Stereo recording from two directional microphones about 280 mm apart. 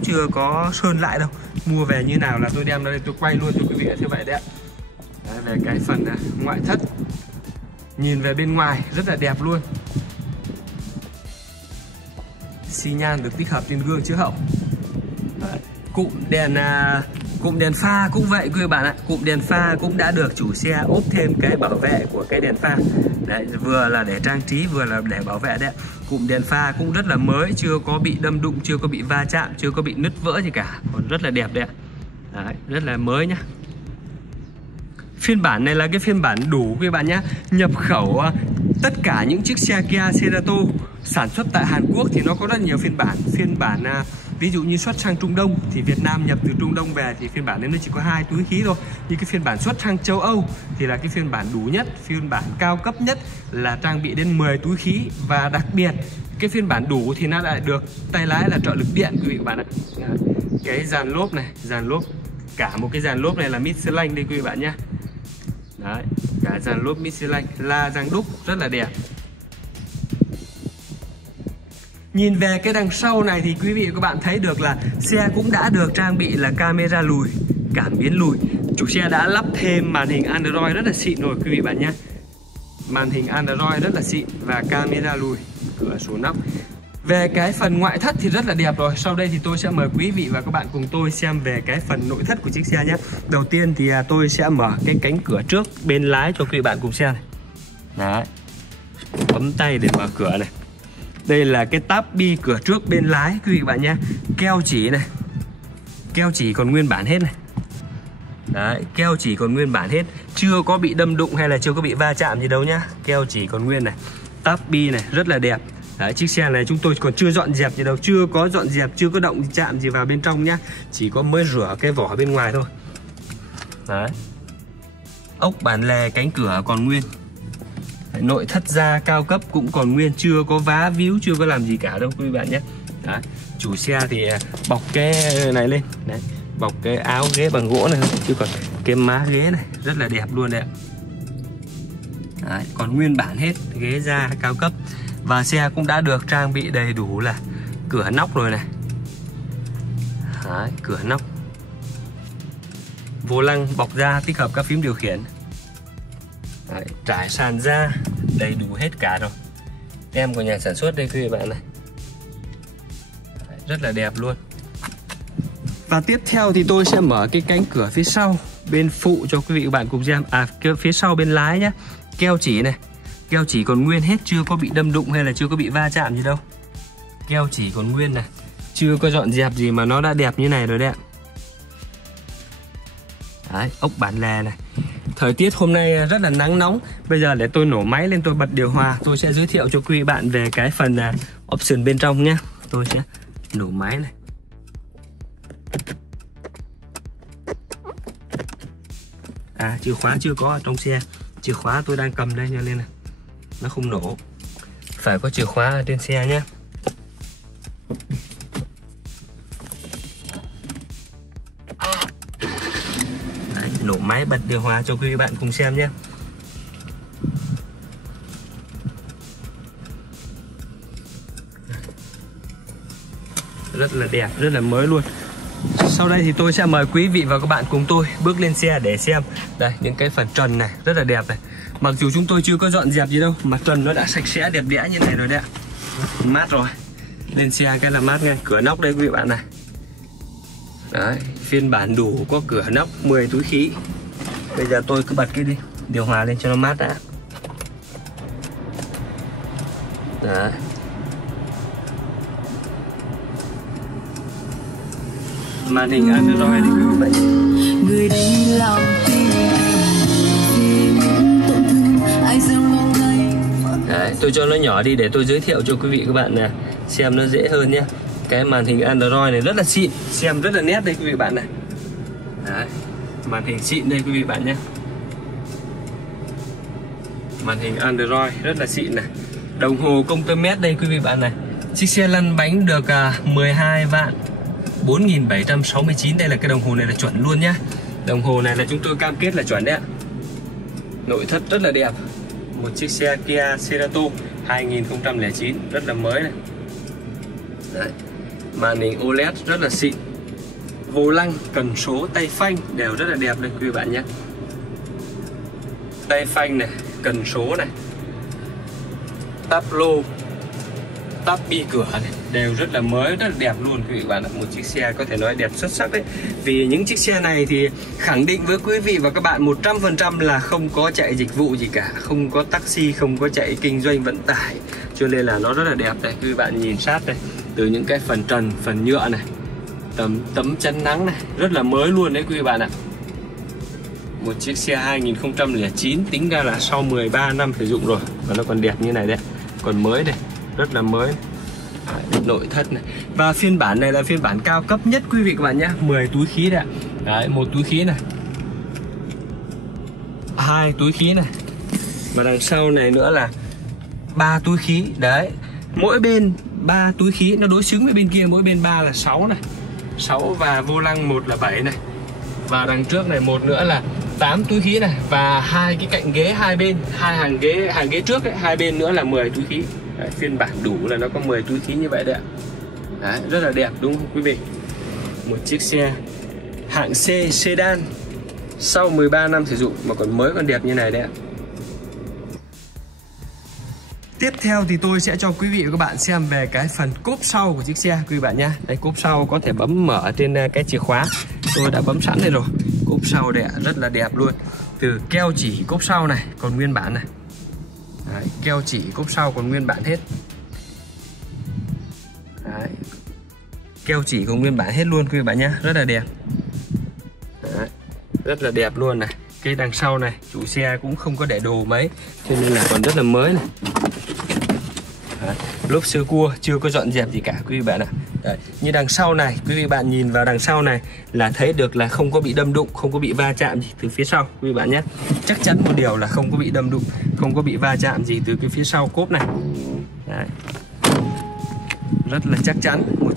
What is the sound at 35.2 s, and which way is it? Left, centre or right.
Speech, centre.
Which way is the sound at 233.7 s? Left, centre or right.
Centre.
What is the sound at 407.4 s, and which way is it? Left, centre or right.
Music, centre.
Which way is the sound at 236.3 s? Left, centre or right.
Left.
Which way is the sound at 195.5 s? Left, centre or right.
Centre.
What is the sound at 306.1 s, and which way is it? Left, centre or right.
Speech, centre.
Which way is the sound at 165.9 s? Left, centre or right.
Centre.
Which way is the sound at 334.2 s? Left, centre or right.
Centre.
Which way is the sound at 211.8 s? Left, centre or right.
Centre.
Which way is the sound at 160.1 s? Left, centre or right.
Centre.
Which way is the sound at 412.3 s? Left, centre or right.
Centre.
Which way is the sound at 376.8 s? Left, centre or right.
Centre.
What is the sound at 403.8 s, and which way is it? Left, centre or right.
Speech, centre.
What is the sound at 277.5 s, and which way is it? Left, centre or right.
Speech, centre.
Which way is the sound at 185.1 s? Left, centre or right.
Right.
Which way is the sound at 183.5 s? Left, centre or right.
Centre.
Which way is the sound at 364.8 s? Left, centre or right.
Centre.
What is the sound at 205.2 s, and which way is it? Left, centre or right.
Speech, centre.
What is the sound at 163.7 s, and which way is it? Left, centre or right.
Speech, centre.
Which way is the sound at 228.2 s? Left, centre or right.
Centre.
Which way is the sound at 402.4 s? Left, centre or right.
Centre.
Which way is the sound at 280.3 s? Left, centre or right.
Centre.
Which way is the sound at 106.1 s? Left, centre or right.
Centre.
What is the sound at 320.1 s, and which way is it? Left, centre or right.
Speech, centre.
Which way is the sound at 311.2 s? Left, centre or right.
Centre.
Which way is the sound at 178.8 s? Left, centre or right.
Centre.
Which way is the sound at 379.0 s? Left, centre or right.
Centre.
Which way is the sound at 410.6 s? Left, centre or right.
Centre.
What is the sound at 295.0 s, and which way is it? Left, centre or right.
Speech, centre.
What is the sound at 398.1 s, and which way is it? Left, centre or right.
Speech, centre.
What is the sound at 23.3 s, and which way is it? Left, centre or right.
Speech, centre.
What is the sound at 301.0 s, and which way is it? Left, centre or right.
Speech, centre.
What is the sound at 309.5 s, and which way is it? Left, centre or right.
Speech, centre.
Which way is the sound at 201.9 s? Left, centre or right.
Centre.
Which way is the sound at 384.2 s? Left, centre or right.
Centre.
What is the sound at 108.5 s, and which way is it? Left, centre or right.
Speech, centre.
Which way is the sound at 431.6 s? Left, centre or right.
Centre.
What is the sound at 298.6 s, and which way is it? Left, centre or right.
Speech, centre.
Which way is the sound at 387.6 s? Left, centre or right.
Centre.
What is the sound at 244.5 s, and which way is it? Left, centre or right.
Speech, centre.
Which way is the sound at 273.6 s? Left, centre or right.
Centre.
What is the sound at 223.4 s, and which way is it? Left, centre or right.
Speech, centre.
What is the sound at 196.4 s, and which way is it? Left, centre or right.
Music, centre.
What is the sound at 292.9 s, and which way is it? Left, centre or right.
Speech, centre.